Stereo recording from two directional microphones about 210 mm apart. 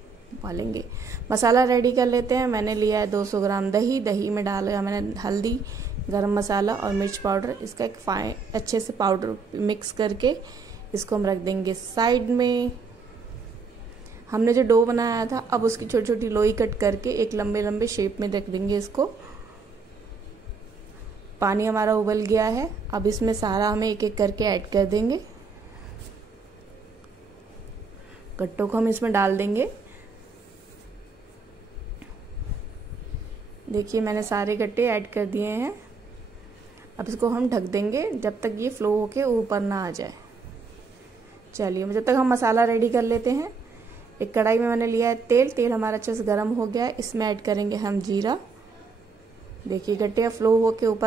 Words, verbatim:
उबालेंगे। मसाला ready कर लेते हैं। मैंने लिया है दो सौ ग्राम दही। दही में डाला मैंने हल्दी, गरम मसाला और मिर्च पाउडर। इसका एक फाइन अच्छे से पाउडर मिक्स करके इसको हम रख देंगे साइड में। हमने जो डो बनाया था अब उसकी छोटी छोटी लोई कट करके एक लंबे लंबे शेप में रख देंगे इसको। पानी हमारा उबल गया है, अब इसमें सारा हमें एक एक करके ऐड कर देंगे। गट्टों को हम इसमें डाल देंगे। देखिए मैंने सारे गट्टे ऐड कर दिए हैं। अब इसको हम ढक देंगे जब तक ये फ्लो होके ऊपर ना आ जाए। चलिए जब तक हम मसाला रेडी कर लेते हैं। एक कढ़ाई में मैंने लिया है तेल। तेल हमारा अच्छे से गर्म हो गया है। इसमें ऐड करेंगे हम जीरा। देखिए गट्टे फ्लो होके ऊपर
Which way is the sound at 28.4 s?
10° right (ahead or behind).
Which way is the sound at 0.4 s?
15° right (ahead or behind).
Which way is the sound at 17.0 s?
15° right (ahead or behind).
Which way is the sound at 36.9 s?
15° right (ahead or behind).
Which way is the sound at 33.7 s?
15° right (ahead or behind).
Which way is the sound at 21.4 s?
15° right (ahead or behind).